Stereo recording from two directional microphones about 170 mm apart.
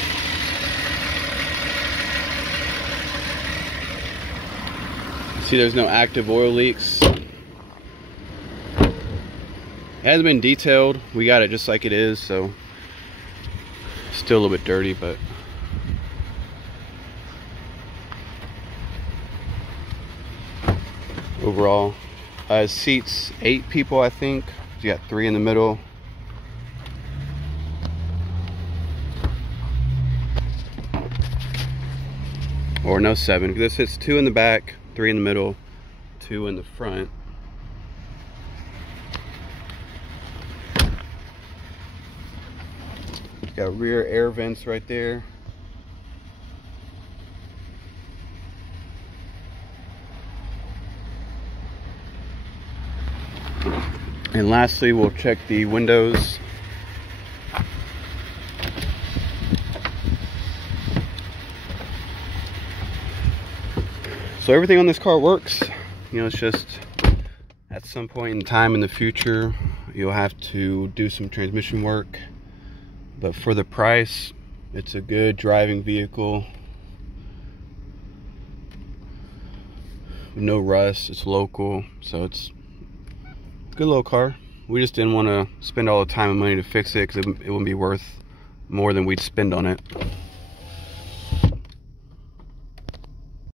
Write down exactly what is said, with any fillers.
See, there's no active oil leaks. It hasn't been detailed. We got it just like it is, so still a little bit dirty, but overall, uh, seats eight people, I think. You got three in the middle. Or no, seven. This hits two in the back, three in the middle, two in the front. Got rear air vents right there. And lastly, we'll check the windows. So everything on this car works. You know, it's just at some point in time in the future, you'll have to do some transmission work. But for the price, it's a good driving vehicle. No rust, it's local, so it's a good little car. We just didn't want to spend all the time and money to fix it because it, it wouldn't be worth more than we'd spend on it.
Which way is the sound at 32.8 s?
15° right (ahead or behind).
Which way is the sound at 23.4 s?
5° left (ahead or behind).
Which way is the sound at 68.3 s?
25° right (ahead or behind).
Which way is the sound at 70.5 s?
40° right (ahead or behind).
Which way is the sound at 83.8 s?
50° right (ahead or behind).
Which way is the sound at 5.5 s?
40° right (ahead or behind).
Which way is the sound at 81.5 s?
10° right (ahead or behind).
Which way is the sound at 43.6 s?
20° left (ahead or behind).